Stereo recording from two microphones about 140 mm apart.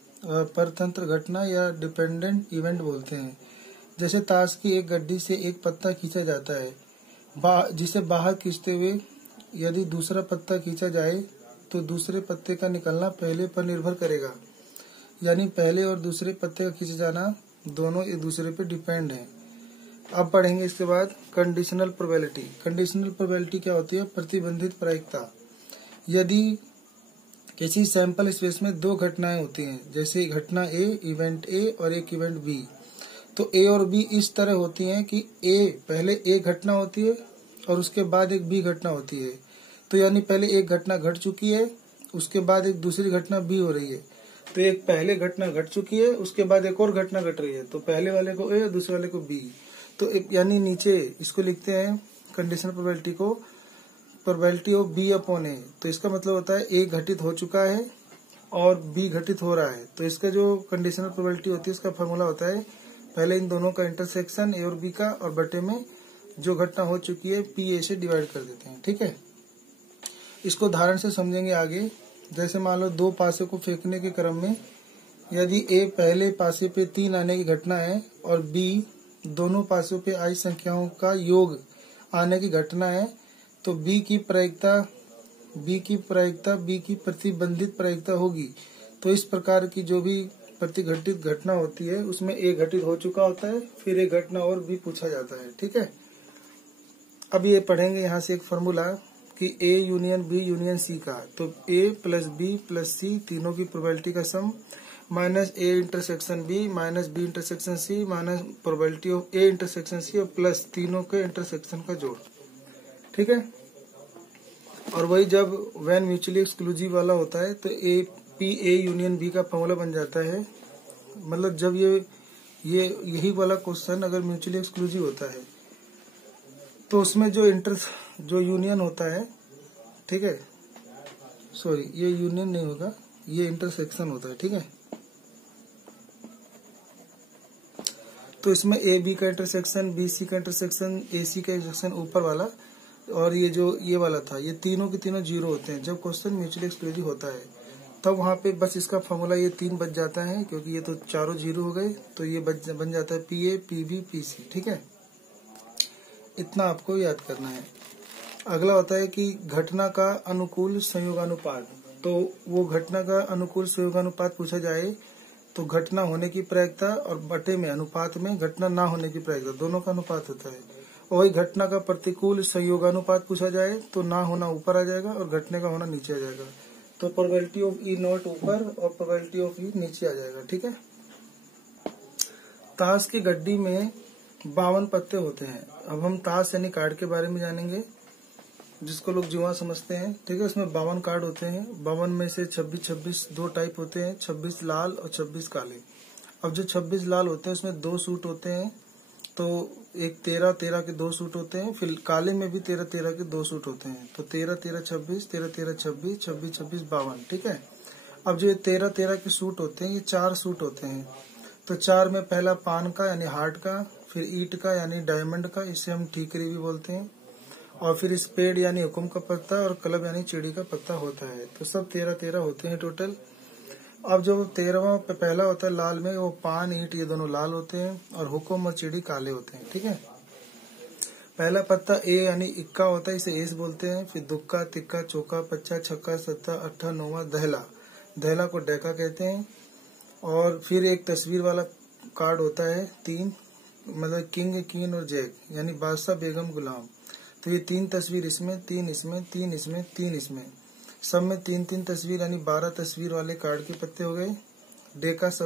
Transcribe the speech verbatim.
परतंत्र घटना या डिपेंडेंट इवेंट बोलते हैं। जैसे ताश की एक गड्डी से एक पत्ता खींचा जाता है, बा, जिसे बाहर खींचते हुए यदि दूसरा पत्ता खींचा जाए तो दूसरे पत्ते का निकलना पहले पर निर्भर करेगा। यानी पहले और दूसरे पत्ते का खींचा जाना दोनों एक दूसरे पर डिपेंड है। अब पढ़ेंगे इसके बाद कंडीशनल प्रोबेबिलिटी। कंडीशनल प्रोबेबिलिटी क्या होती है? प्रतिबंधित प्रायिकता। यदि किसी सैंपल स्पेस में दो घटनाएं होती हैं, जैसे घटना ए, इवेंट ए और एक इवेंट बी, तो ए और बी इस तरह होती हैं कि ए पहले एक घटना होती है और उसके बाद एक बी घटना होती है। तो यानी पहले एक घटना घट चुकी है, उसके बाद एक दूसरी घटना बी हो रही है। तो एक पहले घटना घट चुकी है, उसके बाद एक और घटना घट रही है, तो पहले वाले को ए और दूसरे वाले को बी। तो यानी नीचे इसको लिखते हैं कंडीशनल प्रोबेबिलिटी को प्रोबेबिलिटी ऑफ बी अपॉन ए। तो इसका मतलब होता है ए घटित हो चुका है और बी घटित हो रहा है। तो इसका जो कंडीशनल प्रोबेबिलिटी होती है, इसका फॉर्मूला होता है पहले इन दोनों का इंटरसेक्शन ए और बी का, और बटे में जो घटना हो चुकी है पी ए से डिवाइड कर देते हैं। ठीक है, इसको उदाहरण से समझेंगे आगे। जैसे मान लो दो पासे को फेंकने के क्रम में यदि ए पहले पासे पे तीन आने की घटना है और बी दोनों पासों पे आई संख्याओं का योग आने की घटना है, तो बी की प्रायिकता बी की प्रायिकता बी की प्रतिबंधित प्रायिकता होगी। तो इस प्रकार की जो भी प्रतिघटित घटना होती है उसमें ए घटित हो चुका होता है, फिर एक घटना और भी पूछा जाता है। ठीक है, अब ये पढ़ेंगे यहाँ से एक फॉर्मूला कि A union B union C का। तो ए प्लस बी प्लस सी तीनों की प्रोबेबिलिटी का सम minus A intersection B minus B intersection C minus probability of A intersection C और प्लस तीनों के इंटरसेक्शन का जोड़। ठीक है, और वही जब व्हेन म्यूचुअली एक्सक्लूसिव वाला होता है तो A P A union B का फॉर्मूला बन जाता है। मतलब जब ये ये यही वाला क्वेश्चन अगर म्यूचुअली एक्सक्लूसिव होता है तो उसमें जो इंटर जो यूनियन होता है, ठीक है, सॉरी ये यूनियन नहीं होगा, ये इंटरसेक्शन होता है। ठीक है, तो इसमें ए बी का इंटरसेक्शन, बी सी का इंटरसेक्शन, ए सी का इंटरसेक्शन ऊपर वाला और ये जो ये वाला था, ये तीनों के तीनों जीरो होते हैं जब क्वेश्चन म्यूचुअली एक्सक्लूसिव होता है। तब वहां पे बस इसका फॉर्मूला ये तीन बच जाता है, क्योंकि ये तो चारों जीरो हो गए, तो ये बच बन जाता है P A P B P C. ठीक है, इतना आपको याद करना है। अगला होता है कि घटना का अनुकूल संयोगानुपात। तो वो घटना का अनुकूल संयोगानुपात पूछा जाए तो घटना होने की प्रायिकता और बटे में अनुपात में घटना ना होने की प्रायिकता, दोनों का अनुपात होता है। और वही घटना का प्रतिकूल संयोगानुपात पूछा जाए तो ना होना ऊपर आ जाएगा और घटने का होना नीचे आ जाएगा। तो प्रोबेबिलिटी ऑफ ई नॉट ऊपर और प्रोबेबिलिटी ऑफ ई नीचे आ जाएगा। ठीक है, ताश की गड्डी में बावन पत्ते होते हैं। अब हम ताश यानी कार्ड के बारे में जानेंगे, जिसको लोग जुआ समझते हैं। ठीक है, इसमें बावन कार्ड होते हैं। बावन में से छब्बीस छब्बीस दो टाइप होते हैं, छब्बीस लाल और छब्बीस काले। अब जो छब्बीस लाल होते हैं उसमें दो सूट होते हैं, तो एक तेरह तेरह के दो सूट होते हैं, फिर काले में भी तेरह तेरह के दो सूट होते हैं। तो तेरह तेरह छब्बीस, तेरह तेरह छब्बीस, छब्बीस छब्बीस बावन। ठीक है, अब जो ये तेरह तेरह के सूट होते हैं ये चार सूट होते हैं। तो चार में पहला पान का यानी हार्ट का, फिर ईट का यानी डायमंड का, इसे हम ठीकरी भी बोलते हैं, और फिर स्पेड यानी हुकुम का पत्ता और क्लब यानी चिड़ी का पत्ता होता है। तो सब तेरह तेरह होते हैं टोटल। अब जो तेरहवां पहला होता है लाल में, वो पान ईट ये दोनों लाल होते हैं और हुकुम और चिड़ी काले होते हैं। ठीक है, पहला पत्ता ए यानी इक्का होता है, इसे एस बोलते हैं। फिर दुक्का, तिक्का, चौका, पच्चा, छक्का, सत्ता, अट्ठा, नौवा, दहला, दहला को डैका कहते हैं। और फिर एक तस्वीर वाला कार्ड होता है तीन, मतलब किंग, क्वीन और जैक यानी बादशाह, बेगम, गुलाम। तो ये तीन तस्वीर इसमें, तीन इसमें, तीन इसमें, तीन इसमें, सब में तीन तीन तस्वीर यानी बारह तस्वीर वाले कार्ड के पत्ते हो गए। डेका सब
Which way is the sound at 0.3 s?
40° right (ahead or behind).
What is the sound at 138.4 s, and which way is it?
Speech, 20° right (ahead or behind).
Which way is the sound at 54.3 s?
25° right (ahead or behind).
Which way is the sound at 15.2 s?
40° right (ahead or behind).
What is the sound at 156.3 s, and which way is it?
Speech, 30° right (ahead or behind).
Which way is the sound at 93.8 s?
5° right (ahead or behind).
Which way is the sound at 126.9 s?
20° right (ahead or behind).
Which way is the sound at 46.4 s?
5° right (ahead or behind).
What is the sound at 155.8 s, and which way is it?
Scissors, 20° right (ahead or behind).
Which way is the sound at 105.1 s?
5° right (ahead or behind).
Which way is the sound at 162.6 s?
15° right (ahead or behind).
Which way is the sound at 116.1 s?
10° right (ahead or behind).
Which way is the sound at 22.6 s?
35° right (ahead or behind).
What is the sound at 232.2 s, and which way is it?
Speech, 15° right (ahead or behind).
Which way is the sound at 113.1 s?
15° right (ahead or behind).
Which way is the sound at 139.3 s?
20° right (ahead or behind).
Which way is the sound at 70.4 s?
30° right (ahead or behind).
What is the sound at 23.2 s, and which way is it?
Speech, 40° right (ahead or behind).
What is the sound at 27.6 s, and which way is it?
Speech, 40° right (ahead or behind).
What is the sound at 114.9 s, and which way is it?
Speech, 5° right (ahead or behind).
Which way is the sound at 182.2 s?
25° right (ahead or behind).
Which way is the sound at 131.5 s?
40° right (ahead or behind).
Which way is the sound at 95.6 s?
20° right (ahead or behind).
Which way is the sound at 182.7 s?
15° right (ahead or behind).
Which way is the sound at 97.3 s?
15° right (ahead or behind).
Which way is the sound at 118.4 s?
Centre (ahead or behind).